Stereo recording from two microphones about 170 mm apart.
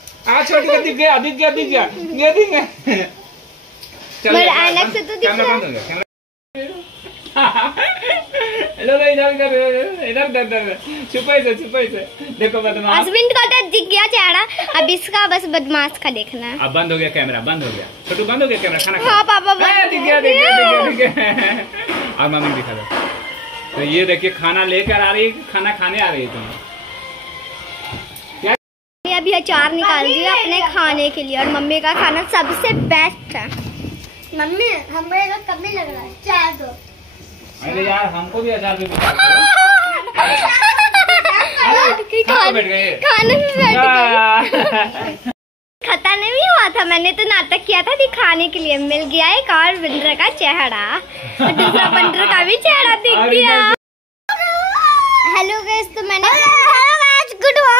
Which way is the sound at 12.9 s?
5° right (ahead or behind).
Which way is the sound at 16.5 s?
90° right.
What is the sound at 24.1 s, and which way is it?
A woman's voice, 90° right.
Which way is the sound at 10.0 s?
55° right (ahead or behind).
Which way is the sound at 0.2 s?
60° right (ahead or behind).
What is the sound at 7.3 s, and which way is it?
Snicker, 90° right.